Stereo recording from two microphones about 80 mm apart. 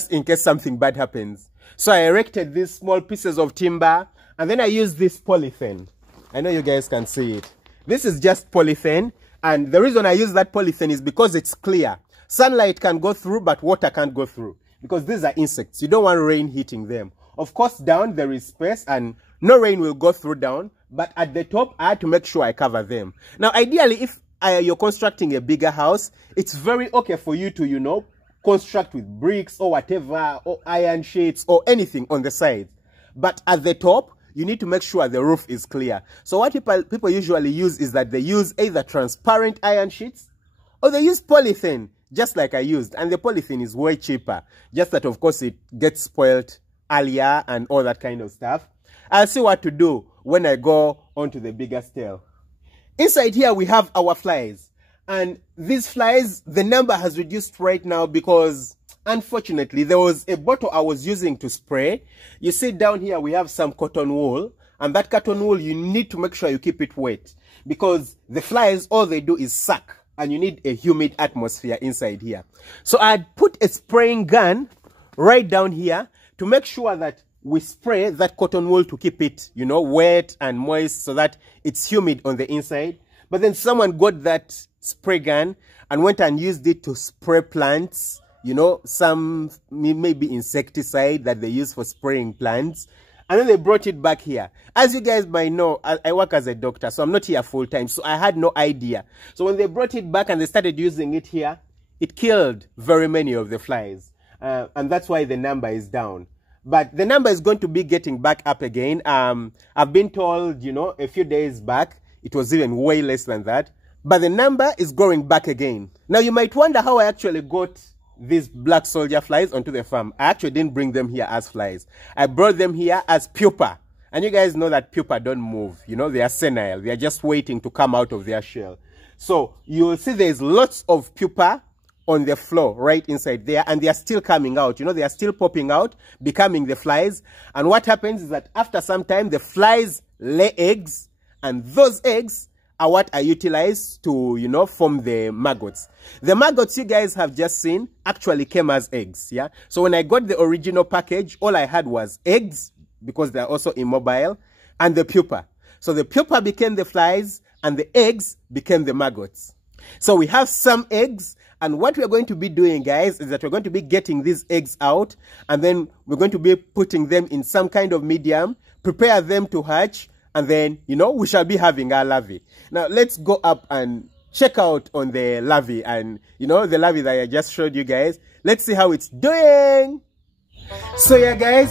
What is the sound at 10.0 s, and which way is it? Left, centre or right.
Speech, left.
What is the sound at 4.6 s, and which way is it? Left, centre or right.
Speech, centre.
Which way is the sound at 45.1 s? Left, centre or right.
Left.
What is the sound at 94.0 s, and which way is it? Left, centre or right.
Speech, left.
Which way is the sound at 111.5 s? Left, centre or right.
Left.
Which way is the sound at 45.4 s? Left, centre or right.
Left.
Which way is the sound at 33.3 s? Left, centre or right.
Left.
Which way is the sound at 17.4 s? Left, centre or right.
Centre.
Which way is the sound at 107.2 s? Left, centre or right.
Left.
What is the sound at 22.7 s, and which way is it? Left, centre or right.
Speech, left.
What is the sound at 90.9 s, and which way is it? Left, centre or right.
Speech, left.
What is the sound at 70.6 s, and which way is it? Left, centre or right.
Speech, left.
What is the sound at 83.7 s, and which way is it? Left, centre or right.
Speech, left.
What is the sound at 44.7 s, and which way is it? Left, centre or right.
Speech, left.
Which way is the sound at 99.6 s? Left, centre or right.
Centre.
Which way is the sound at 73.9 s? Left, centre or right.
Left.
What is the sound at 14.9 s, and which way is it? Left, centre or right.
Speech, left.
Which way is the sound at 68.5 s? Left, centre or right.
Left.